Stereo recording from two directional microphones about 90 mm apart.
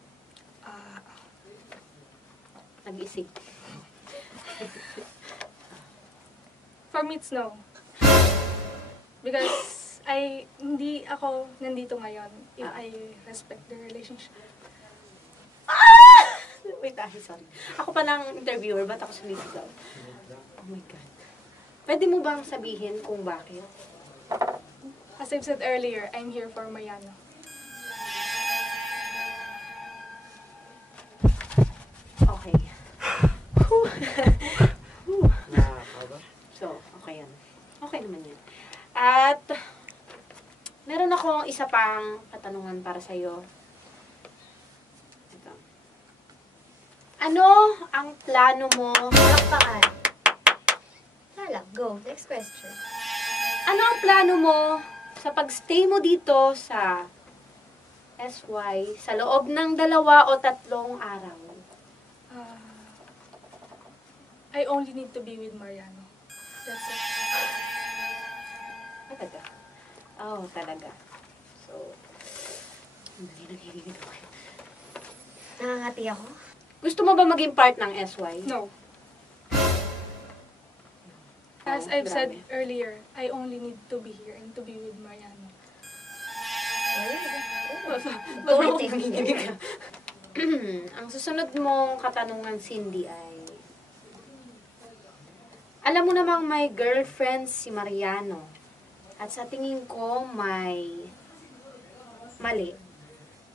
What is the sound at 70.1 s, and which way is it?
A woman's voice, 15° left (ahead or behind).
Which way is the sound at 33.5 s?
10° left (ahead or behind).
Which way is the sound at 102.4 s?
15° left (ahead or behind).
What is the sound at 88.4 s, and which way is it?
Speech, 5° right (ahead or behind).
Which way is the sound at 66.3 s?
Centre (ahead or behind).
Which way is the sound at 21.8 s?
15° left (ahead or behind).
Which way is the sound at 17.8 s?
15° left (ahead or behind).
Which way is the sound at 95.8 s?
15° left (ahead or behind).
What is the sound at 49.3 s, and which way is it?
Speech, 10° right (ahead or behind).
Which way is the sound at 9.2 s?
5° left (ahead or behind).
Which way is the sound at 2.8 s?
10° left (ahead or behind).